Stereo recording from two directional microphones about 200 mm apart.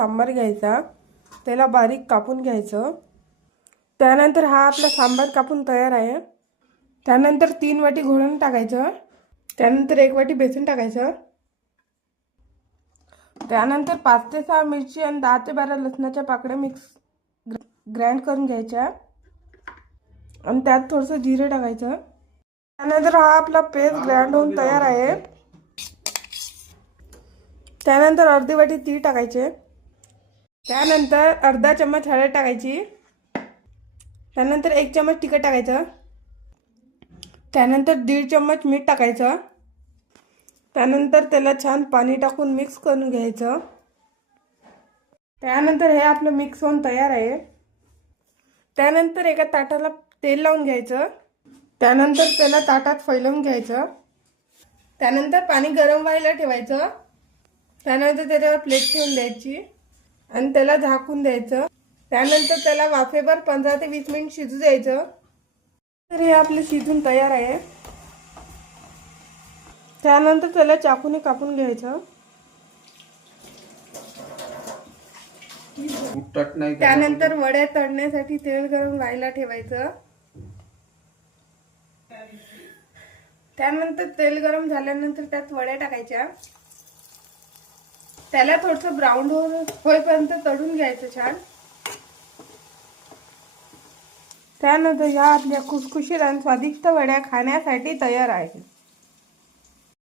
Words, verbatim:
सांबार घ्यायचा, त्याला बारीक कापून घ्यायचं. त्यानंतर हा आपला सांबार कापून तयार आहे. त्यानंतर तीन वाटी घोळण टाकायचं. त्यानंतर एक वाटी बेसन टाकायचं. त्यानंतर पाच ते सहा मिरची आणि दहा ते बारा लसणाच्या पाकळ्या मिक्स ग्राइंड करून घ्यायच्या आणि त्यात थोडंसं जिरे टाकायचं. त्यानंतर हा आपला पेस्ट ग्राइंड होऊन तयार आहे. त्यानंतर अर्धी वाटी तीळ टाकायचे. त्यानंतर अर्धा चम्मच हळद टाकायची. त्यानंतर एक चम्मच तिखट टाकायचं. त्यानंतर दीड चम्मच मीठ टाकायचं. त्यानंतर त्याला छान पाणी टाकून मिक्स करून घ्यायचं. त्यानंतर हे आपलं मिक्स होऊन तयार आहे. त्यानंतर एका ताटाला तेल लावून घ्यायचं. त्यानंतर त्याला ताटात फैलवून घ्यायचं. त्यानंतर पाणी गरम व्हायला ठेवायचं. त्यानंतर त्याच्यावर प्लेट ठेवून द्यायची आणि त्याला झाकून द्यायचं. त्यानंतर त्याला वाफेवर पंधरा ते वीस मिनिट शिजू द्यायचं. तर हे आपले शिजून तयार आहे. त्यानंतर त्याला चाकूने कापून घ्यायचं. त्यानंतर वड्या तळण्यासाठी तेल गरम व्हायला ठेवायचं. त्यानंतर तेल गरम झाल्यानंतर त्यात वड्या टाकायच्या. त्याला थोडंसं ब्राऊन होईपर्यंत तळून घ्यायचं छान. त्यानंतर या आपल्या खुसखुशीत आणि स्वादिष्ट वड्या खाण्यासाठी तयार आहेत.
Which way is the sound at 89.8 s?
40° right (ahead or behind).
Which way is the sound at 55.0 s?
40° right (ahead or behind).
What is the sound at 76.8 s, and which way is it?
A woman's voice, 40° right (ahead or behind).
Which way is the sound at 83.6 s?
45° right (ahead or behind).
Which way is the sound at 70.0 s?
35° right (ahead or behind).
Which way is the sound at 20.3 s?
25° right (ahead or behind).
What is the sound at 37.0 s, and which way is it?
Speech, 35° right (ahead or behind).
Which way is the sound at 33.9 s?
35° right (ahead or behind).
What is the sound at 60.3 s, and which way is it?
A woman's voice, 40° right (ahead or behind).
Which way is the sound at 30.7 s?
35° right (ahead or behind).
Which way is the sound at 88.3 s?
45° right (ahead or behind).